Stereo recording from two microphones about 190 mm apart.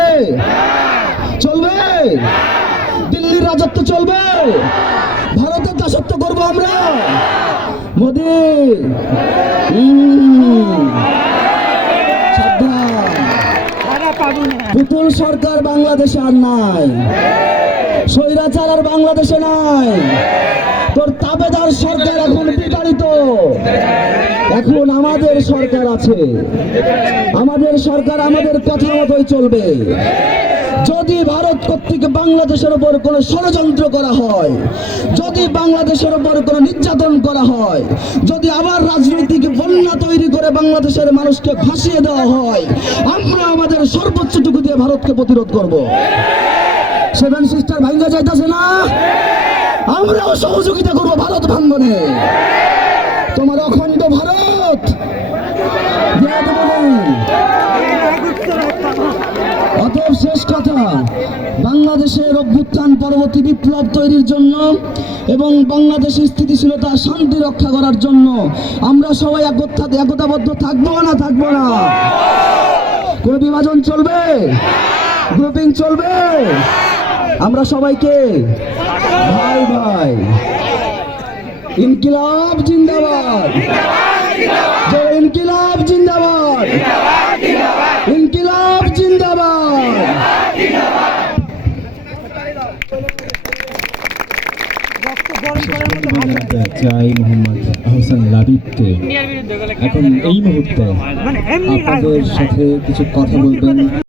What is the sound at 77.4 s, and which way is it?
A man's voice, 15° left (ahead or behind).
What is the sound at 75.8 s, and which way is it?
A man's voice, 5° left (ahead or behind).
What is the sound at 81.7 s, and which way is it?
Speech, 25° left (ahead or behind).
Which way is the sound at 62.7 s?
65° right (ahead or behind).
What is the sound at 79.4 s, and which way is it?
A man's voice, 15° left (ahead or behind).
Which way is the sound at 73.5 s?
Centre (ahead or behind).